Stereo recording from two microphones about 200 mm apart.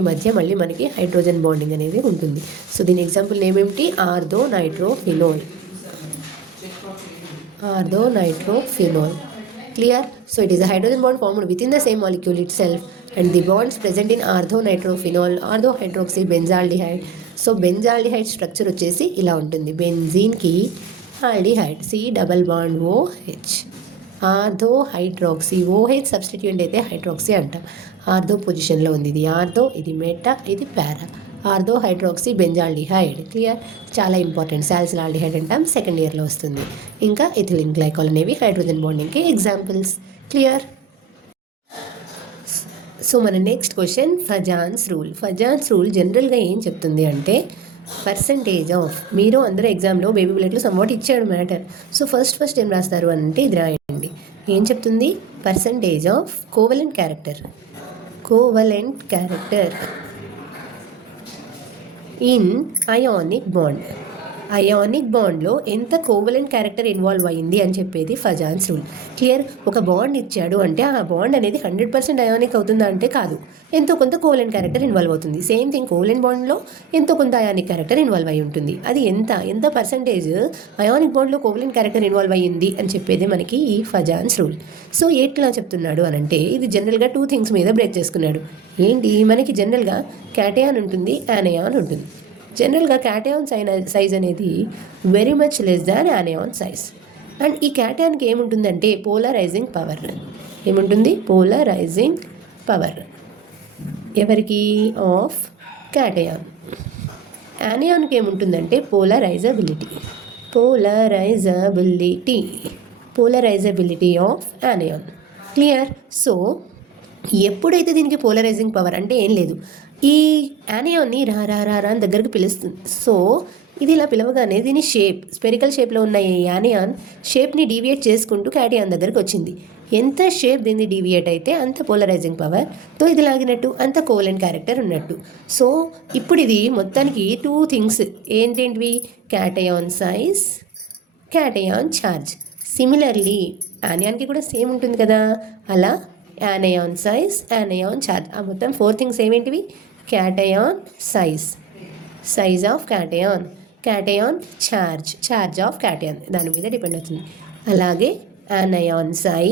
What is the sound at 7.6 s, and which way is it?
A woman's voice, 55° right (ahead or behind).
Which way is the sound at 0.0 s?
55° right (ahead or behind).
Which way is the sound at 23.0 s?
50° right (ahead or behind).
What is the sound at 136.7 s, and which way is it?
A woman's voice, 45° right (ahead or behind).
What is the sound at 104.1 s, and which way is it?
A woman's voice, 45° right (ahead or behind).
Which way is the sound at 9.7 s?
55° right (ahead or behind).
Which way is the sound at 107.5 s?
45° right (ahead or behind).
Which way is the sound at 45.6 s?
50° right (ahead or behind).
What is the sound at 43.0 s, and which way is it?
A woman's voice, 45° right (ahead or behind).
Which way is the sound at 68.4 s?
50° right (ahead or behind).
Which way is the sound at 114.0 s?
45° right (ahead or behind).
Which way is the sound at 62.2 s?
50° right (ahead or behind).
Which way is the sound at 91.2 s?
45° right (ahead or behind).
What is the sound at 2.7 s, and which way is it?
Speech, 55° right (ahead or behind).